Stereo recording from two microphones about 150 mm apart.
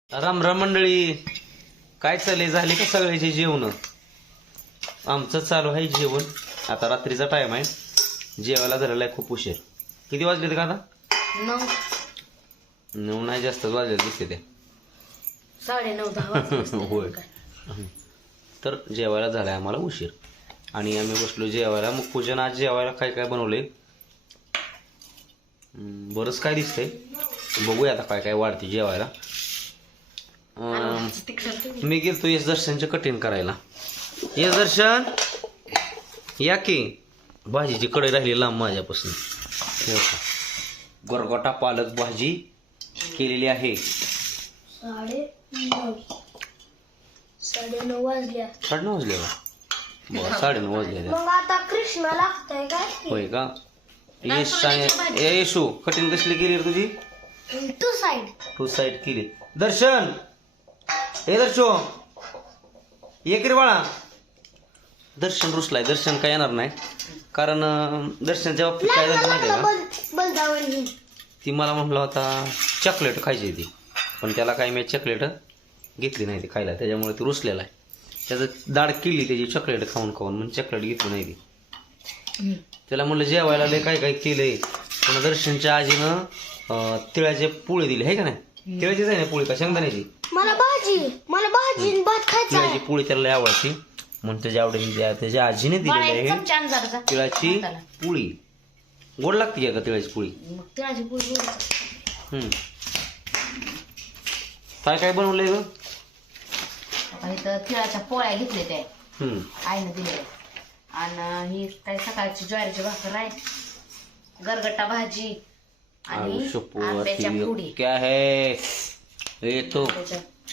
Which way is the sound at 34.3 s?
10° left (ahead or behind).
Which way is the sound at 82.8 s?
10° right (ahead or behind).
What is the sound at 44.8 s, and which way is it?
Speech, 5° right (ahead or behind).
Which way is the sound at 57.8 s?
25° left (ahead or behind).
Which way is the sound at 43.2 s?
10° right (ahead or behind).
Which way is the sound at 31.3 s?
20° left (ahead or behind).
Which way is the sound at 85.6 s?
Centre (ahead or behind).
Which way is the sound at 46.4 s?
5° right (ahead or behind).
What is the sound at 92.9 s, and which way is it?
Speech, 10° right (ahead or behind).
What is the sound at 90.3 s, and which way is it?
A child's voice, 15° left (ahead or behind).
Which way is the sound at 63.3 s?
15° right (ahead or behind).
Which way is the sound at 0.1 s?
5° right (ahead or behind).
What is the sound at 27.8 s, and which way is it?
Speech, 5° right (ahead or behind).